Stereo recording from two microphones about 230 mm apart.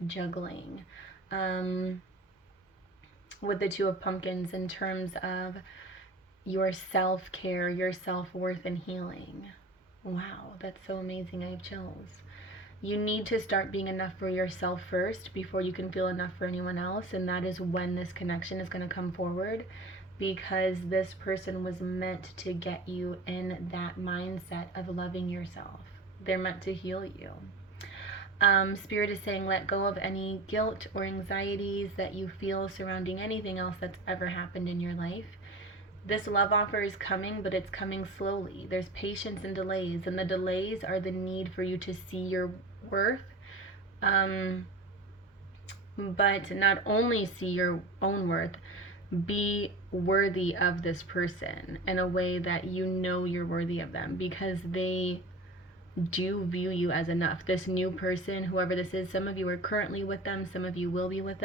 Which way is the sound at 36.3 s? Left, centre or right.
Left.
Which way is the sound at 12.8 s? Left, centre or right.
Left.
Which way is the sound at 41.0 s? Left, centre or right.
Left.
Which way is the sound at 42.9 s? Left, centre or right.
Left.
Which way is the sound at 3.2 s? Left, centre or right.
Left.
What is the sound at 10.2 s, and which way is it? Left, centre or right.
Speech, left.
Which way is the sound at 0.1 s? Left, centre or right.
Left.